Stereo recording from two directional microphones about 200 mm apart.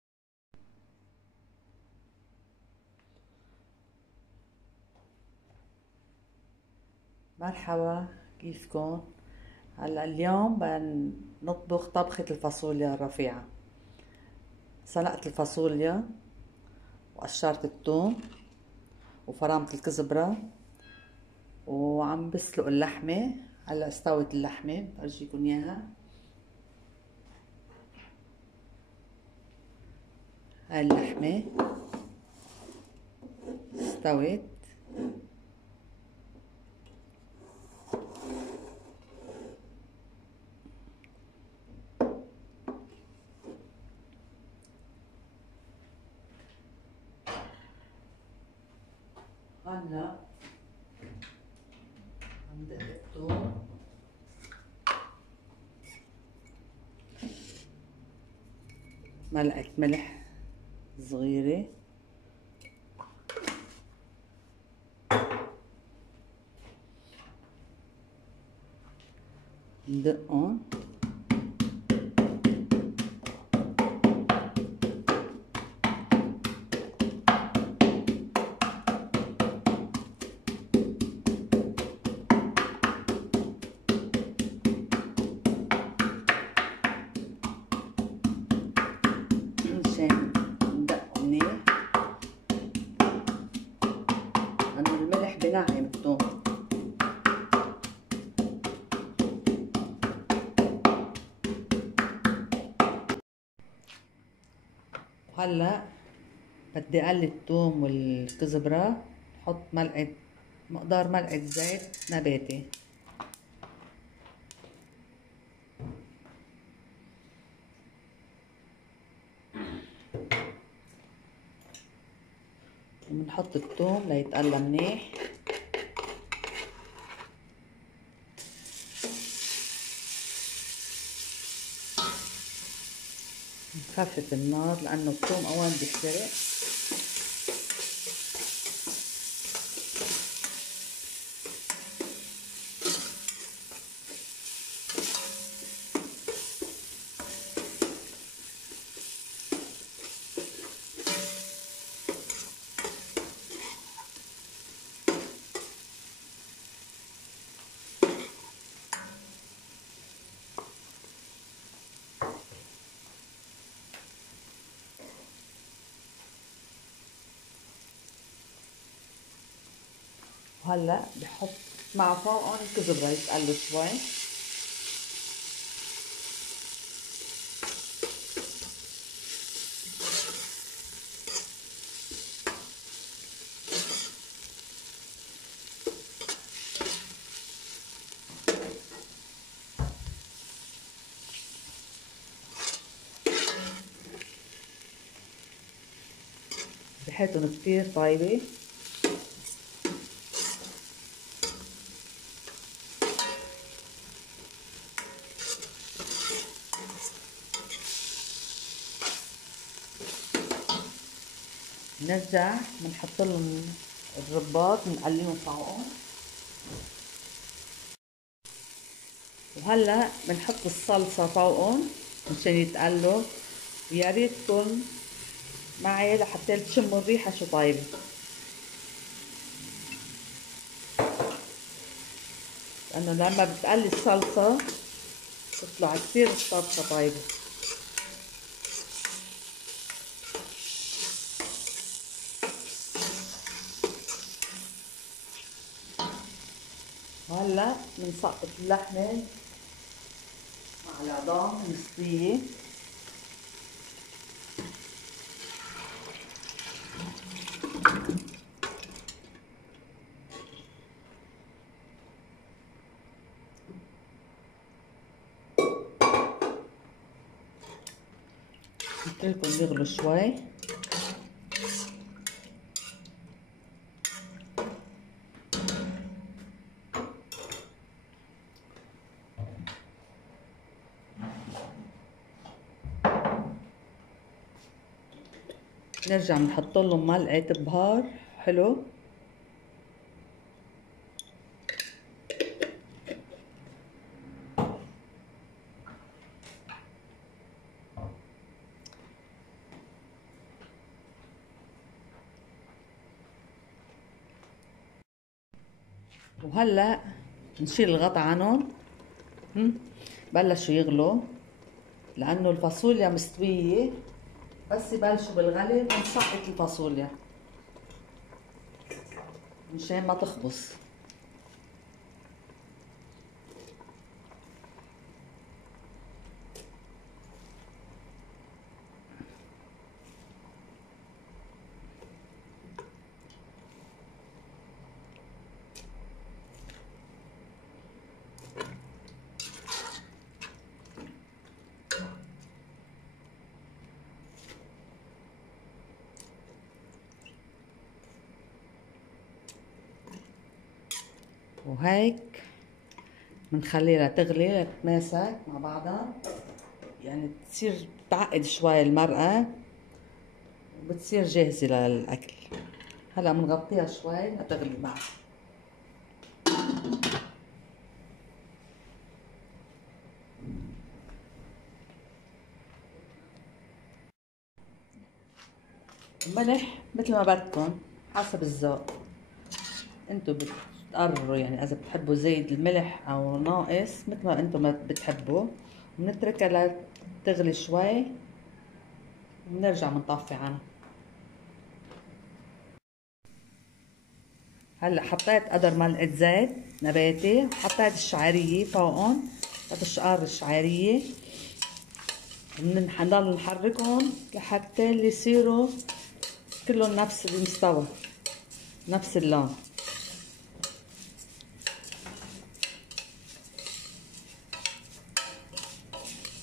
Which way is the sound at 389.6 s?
35° left (ahead or behind).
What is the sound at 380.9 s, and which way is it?
Speech, 30° left (ahead or behind).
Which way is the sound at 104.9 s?
45° left (ahead or behind).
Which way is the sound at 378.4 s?
25° left (ahead or behind).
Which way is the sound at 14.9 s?
15° right (ahead or behind).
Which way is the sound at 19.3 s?
20° right (ahead or behind).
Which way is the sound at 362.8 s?
40° left (ahead or behind).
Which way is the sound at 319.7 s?
50° left (ahead or behind).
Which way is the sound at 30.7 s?
40° right (ahead or behind).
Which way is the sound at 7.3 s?
10° right (ahead or behind).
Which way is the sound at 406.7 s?
35° left (ahead or behind).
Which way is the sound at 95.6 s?
10° right (ahead or behind).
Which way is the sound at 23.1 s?
15° right (ahead or behind).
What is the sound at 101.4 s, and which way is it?
Music, 5° right (ahead or behind).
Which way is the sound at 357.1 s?
35° left (ahead or behind).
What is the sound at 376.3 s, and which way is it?
Speech, 30° left (ahead or behind).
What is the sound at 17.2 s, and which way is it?
Speech, 15° right (ahead or behind).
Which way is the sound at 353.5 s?
45° left (ahead or behind).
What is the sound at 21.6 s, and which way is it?
Speech, 10° right (ahead or behind).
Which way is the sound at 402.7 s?
35° left (ahead or behind).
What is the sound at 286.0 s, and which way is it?
Speech, 45° left (ahead or behind).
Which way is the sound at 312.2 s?
40° left (ahead or behind).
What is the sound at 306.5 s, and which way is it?
Speech, 40° left (ahead or behind).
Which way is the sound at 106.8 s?
40° left (ahead or behind).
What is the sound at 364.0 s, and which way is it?
Speech, 45° left (ahead or behind).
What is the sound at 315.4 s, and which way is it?
Speech, 50° left (ahead or behind).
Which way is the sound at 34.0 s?
40° right (ahead or behind).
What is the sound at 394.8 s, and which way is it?
Speech, 40° left (ahead or behind).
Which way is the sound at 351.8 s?
45° left (ahead or behind).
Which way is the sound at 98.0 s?
5° right (ahead or behind).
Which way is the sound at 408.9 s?
35° left (ahead or behind).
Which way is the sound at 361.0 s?
45° left (ahead or behind).